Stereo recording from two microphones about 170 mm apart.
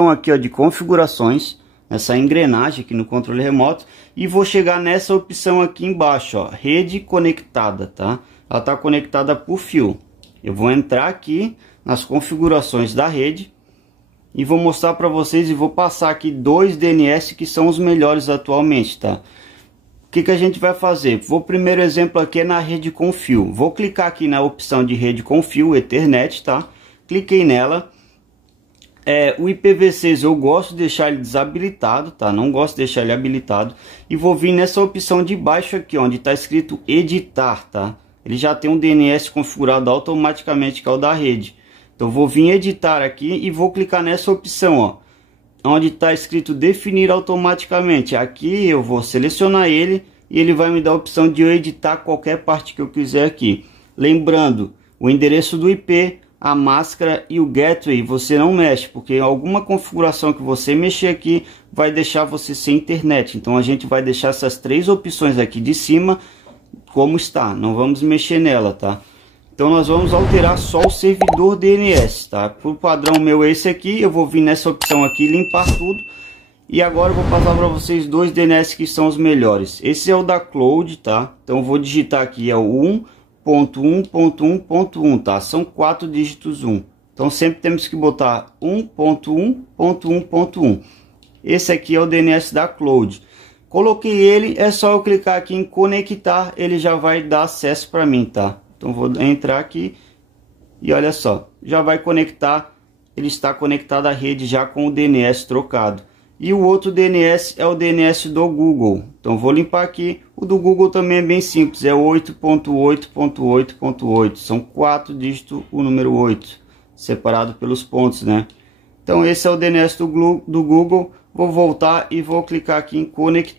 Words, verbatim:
Aqui, ó, de configurações, essa engrenagem aqui no controle remoto, e vou chegar nessa opção aqui embaixo, ó, rede conectada, tá? Ela está conectada por fio. Eu vou entrar aqui nas configurações da rede e vou mostrar para vocês, e vou passar aqui dois D N S que são os melhores atualmente, tá? O que que a gente vai fazer? Vou primeiro exemplo aqui é na rede com fio. Vou clicar aqui na opção de rede com fio Ethernet, tá? Cliquei nela. É, o I P v seis eu gosto de deixar ele desabilitado, tá? Não gosto de deixar ele habilitado. E vou vir nessa opção de baixo aqui, onde está escrito editar, tá? Ele já tem um D N S configurado automaticamente, que é o da rede. Então vou vir editar aqui e vou clicar nessa opção, ó, onde está escrito definir automaticamente. Aqui eu vou selecionar ele e ele vai me dar a opção de eu editar qualquer parte que eu quiser aqui. Lembrando, o endereço do I P, a máscara e o gateway você não mexe, porque alguma configuração que você mexer aqui vai deixar você sem internet. Então a gente vai deixar essas três opções aqui de cima como está, não vamos mexer nela, tá? Então nós vamos alterar só o servidor D N S, tá? Por padrão meu é esse aqui, eu vou vir nessa opção aqui, limpar tudo. E agora eu vou passar para vocês dois D N S que são os melhores. Esse é o da Cloud, tá? Então eu vou digitar aqui, é o um ponto um ponto um ponto um, tá? São quatro dígitos um. Então sempre temos que botar um ponto um ponto um ponto um. Esse aqui é o D N S da Cloud. Coloquei ele, é só eu clicar aqui em conectar, ele já vai dar acesso para mim, tá? Então vou entrar aqui e olha só, já vai conectar, ele está conectado à rede já com o D N S trocado. E o outro D N S é o D N S do Google. Então vou limpar aqui. O do Google também é bem simples, é oito ponto oito ponto oito ponto oito. São quatro dígitos o número oito, separado pelos pontos, né? Então esse é o D N S do, do Google. Vou voltar e vou clicar aqui em conectar.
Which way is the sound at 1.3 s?
40° right (ahead or behind).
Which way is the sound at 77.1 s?
Centre (ahead or behind).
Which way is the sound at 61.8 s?
35° right (ahead or behind).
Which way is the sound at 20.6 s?
40° right (ahead or behind).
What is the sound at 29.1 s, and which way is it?
Speech, 40° right (ahead or behind).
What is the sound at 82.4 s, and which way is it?
Speech, 40° right (ahead or behind).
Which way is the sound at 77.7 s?
35° right (ahead or behind).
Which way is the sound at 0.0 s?
15° right (ahead or behind).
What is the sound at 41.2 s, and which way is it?
Speech, 40° right (ahead or behind).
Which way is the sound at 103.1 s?
35° right (ahead or behind).